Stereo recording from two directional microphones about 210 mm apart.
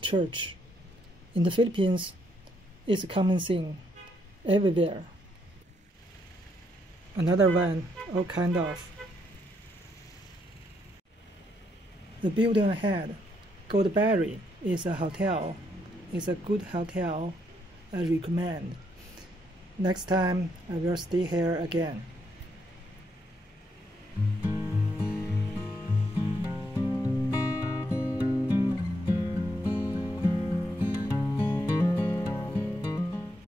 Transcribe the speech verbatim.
church. In the Philippines, it's a common thing everywhere. Another one, all kind of. The building ahead, Goldberry, is a hotel. It's a good hotel. I recommend. Next time, I will stay here again.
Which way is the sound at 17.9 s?
15° right (ahead or behind).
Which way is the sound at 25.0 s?
10° left (ahead or behind).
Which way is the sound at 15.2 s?
25° right (ahead or behind).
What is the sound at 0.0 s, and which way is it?
Speech, 25° right (ahead or behind).